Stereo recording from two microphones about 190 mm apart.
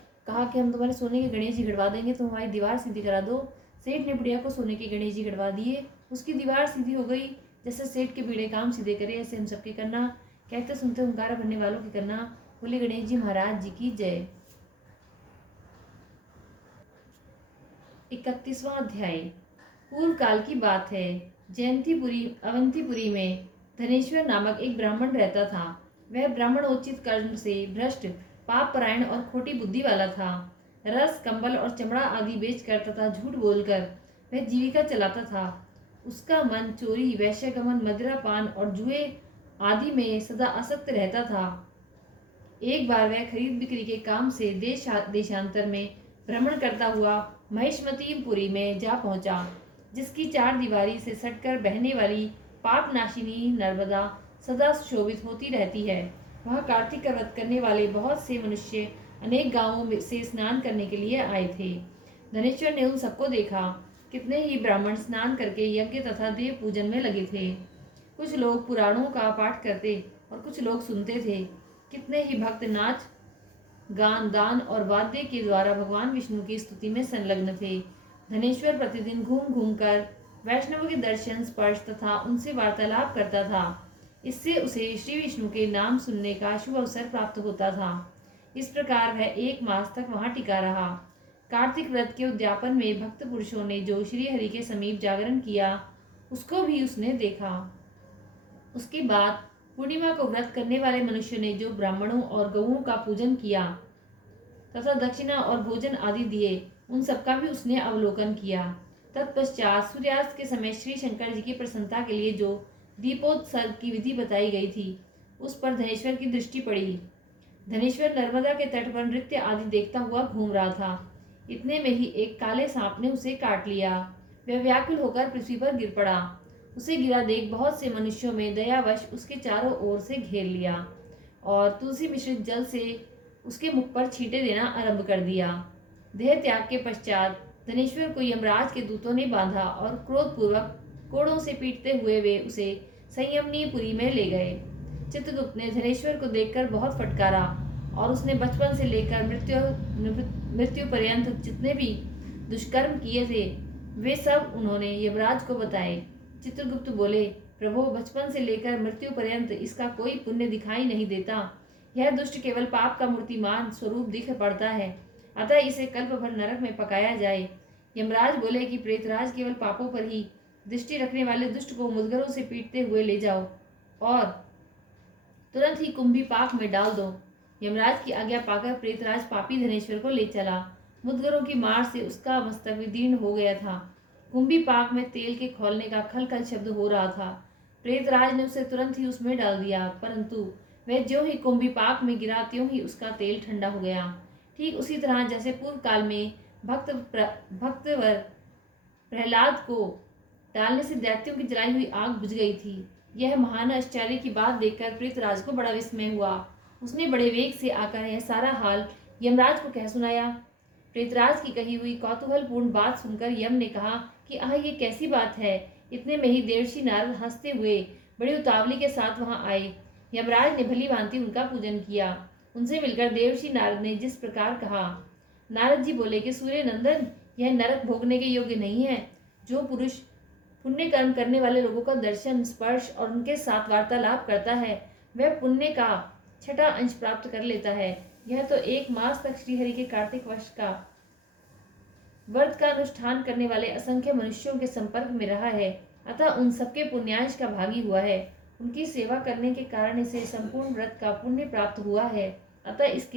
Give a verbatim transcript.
कहा कि हम तुम्हारे सोने के गणेश जी गढ़वा देंगे, तुम हमारी दीवार सीधी करा दो। सेठ ने बुढ़िया को सोने के गणेश जी गढ़वा दिए। उसकी दीवार सीधी हो गई। जैसे सेठ के बीड़े काम सीधे करे ऐसे हम सबके करना, कहते सुनते हुंकारा भरने वालों की करना। बोले गणेश जी महाराज जी की जय। इकतीसवां अध्याय। पूर्व काल की बात है। जयंतीपुरी अवंतीपुरी में धनेश्वर नामक एक ब्राह्मण रहता था। वह ब्राह्मणोचित कर्म से भ्रष्ट, पाप परायण और खोटी बुद्धि वाला था। रस, कंबल और चमड़ा आदि बेचकर तथा झूठ बोलकर वह जीविका चलाता था। उसका मन चोरी, वैश्यगमन, मदिरा पान और जुए आदि में सदा आसक्त रहता था। एक बार वह खरीद बिक्री के काम से देश देशांतर में भ्रमण करता हुआ महिष्मतीपुरी में जा पहुंचा, जिसकी चार दीवारी से सटकर बहने वाली पाप नाशिनी नर्मदा सदा शोभित होती रहती है। वहाँ कार्तिक का व्रत करने वाले बहुत से मनुष्य अनेक गांवों से स्नान करने के लिए आए थे। धनेश्वर ने उन सबको देखा। कितने ही ब्राह्मण स्नान करके यज्ञ तथा देव पूजन में लगे थे। कुछ लोग पुराणों का पाठ करते और कुछ लोग सुनते थे। कितने ही भक्त नाच, गान, दान और वाद्य के द्वारा भगवान विष्णु की स्तुति में संलग्न थे। धनेश्वर प्रतिदिन घूम घूम कर वैष्णवों के दर्शन, स्पर्श तथा उनसे वार्तालाप करता था। इससे उसे श्री विष्णु के नाम सुनने का शुभ अवसर प्राप्त होता था। इस प्रकार वह एक मास तक वहां टिका रहा। कार्तिक व्रत के उद्यापन में भक्त पुरुषों ने जो श्री हरि के समीप जागरण किया, उसको भी उसने देखा। उसके बाद पूर्णिमा को व्रत करने वाले मनुष्य ने जो ब्राह्मणों और गौओं का पूजन किया तथा दक्षिणा और भोजन आदि दिए, उन सबका भी उसने अवलोकन किया। तत्पश्चात सूर्यास्त के समय श्री शंकर जी की प्रसन्नता के लिए जो दीपोत्सर्ग की विधि बताई गई थी, उस पर धनेश्वर की दृष्टि पड़ी। धनेश्वर नर्मदा के तट पर नृत्य आदि देखता हुआ घूम रहा था। इतने में ही एक काले सांप ने उसे काट लिया। वह व्याकुल होकर पृथ्वी पर गिर पड़ा। उसे गिरा देख बहुत से मनुष्यों में दयावश उसके चारों ओर से घेर लिया और तुलसी मिश्रित जल से उसके मुख पर छींटे देना आरंभ कर दिया। देह त्याग के पश्चात धनेश्वर को यमराज के दूतों ने बांधा और क्रोधपूर्वक कोड़ों से पीटते हुए वे उसे संयमनीपुरी में ले गए। चित्रगुप्त ने धनेश्वर को देखकर बहुत फटकारा और उसने बचपन से लेकर मृत्यु मृत्यु पर्यंत जितने भी दुष्कर्म किए थे, वे सब उन्होंने यमराज को बताए। चित्रगुप्त बोले, प्रभु, बचपन से लेकर मृत्यु पर्यंत इसका कोई पुण्य दिखाई नहीं देता। यह दुष्ट केवल पाप का मूर्तिमान स्वरूप दिख पड़ता है, अतः इसे कल्प भर नरक में पकाया जाए। यमराज बोले कि प्रेतराज केवल पापों पर ही दृष्टि रखने वाले दुष्ट को मुद्गरों से पीटते हुए ले जाओ और तुरंत ही कुंभी पाक में डाल दो। यमराज की आज्ञा पाकर प्रेतराज पापी धनेश्वर को ले चला। मुद्गरों की मार से उसका मस्तक विदीर्ण हो गया था। कुंभी पाक में तेल के खौलने का खल खल शब्द हो रहा था। प्रेतराज ने उसे तुरंत ही उसमें डाल दिया, परंतु वह ज्यों ही कुंभी पाक में गिरा त्यों ही उसका तेल ठंडा हो गया। ठीक उसी तरह जैसे पूर्व काल में भक्त प्र, भक्तवर प्रहलाद को डालने से दैत्यों की जलाई हुई आग बुझ गई थी। यह महान आश्चर्य की बात देखकर प्रेतराज को बड़ा विस्मय हुआ। उसने बड़े वेग से आकर यह सारा हाल यमराज को कह सुनाया। प्रेतराज की कही हुई कौतूहलपूर्ण बात सुनकर यम ने कहा कि आह, ये कैसी बात है। इतने में ही देवर्षि नारद हंसते हुए बड़ी उतावली के साथ वहां आए। यमराज ने भली भांति उनका पूजन किया। उनसे मिलकर देवर्षि नारद ने जिस प्रकार कहा। नारद जी बोले कि सूर्य नंदन, यह नरक भोगने के योग्य नहीं है। जो पुरुष पुण्य कर्म करने वाले लोगों का दर्शन, स्पर्श और उनके साथ वार्तालाप करता है, वह पुण्य का छठा अंश प्राप्त कर लेता है। यह तो एक मास तक श्रीहरि के कार्तिक वर्ष का व्रत का अनुष्ठान करने वाले असंख्य मनुष्यों के संपर्क में रहा है, अतः उन सबके पुण्यांश का भागी हुआ है। उनकी सेवा करने के कारण इसे संपूर्ण व्रत का पुण्य प्राप्त हुआ है, अतः इसके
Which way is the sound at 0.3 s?
40° right (ahead or behind).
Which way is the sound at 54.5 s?
45° right (ahead or behind).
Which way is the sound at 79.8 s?
45° right (ahead or behind).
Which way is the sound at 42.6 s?
45° right (ahead or behind).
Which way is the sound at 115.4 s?
45° right (ahead or behind).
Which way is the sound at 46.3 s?
45° right (ahead or behind).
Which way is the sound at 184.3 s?
45° right (ahead or behind).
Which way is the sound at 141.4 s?
45° right (ahead or behind).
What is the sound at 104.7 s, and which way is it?
A woman's voice, 45° right (ahead or behind).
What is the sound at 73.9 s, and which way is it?
A woman's voice, 45° right (ahead or behind).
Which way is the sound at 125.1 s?
45° right (ahead or behind).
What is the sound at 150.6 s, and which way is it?
A woman's voice, 45° right (ahead or behind).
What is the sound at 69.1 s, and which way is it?
A woman's voice, 45° right (ahead or behind).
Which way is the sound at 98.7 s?
45° right (ahead or behind).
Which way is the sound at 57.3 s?
40° right (ahead or behind).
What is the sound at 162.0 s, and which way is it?
A woman's voice, 40° right (ahead or behind).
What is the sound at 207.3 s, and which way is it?
A woman's voice, 40° right (ahead or behind).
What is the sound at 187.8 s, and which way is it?
A woman's voice, 45° right (ahead or behind).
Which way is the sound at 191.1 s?
40° right (ahead or behind).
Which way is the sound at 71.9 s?
45° right (ahead or behind).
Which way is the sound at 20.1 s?
45° right (ahead or behind).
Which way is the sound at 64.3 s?
45° right (ahead or behind).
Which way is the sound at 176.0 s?
45° right (ahead or behind).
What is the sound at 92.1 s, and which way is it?
A woman's voice, 45° right (ahead or behind).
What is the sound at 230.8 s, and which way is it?
A woman's voice, 45° right (ahead or behind).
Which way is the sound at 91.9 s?
45° right (ahead or behind).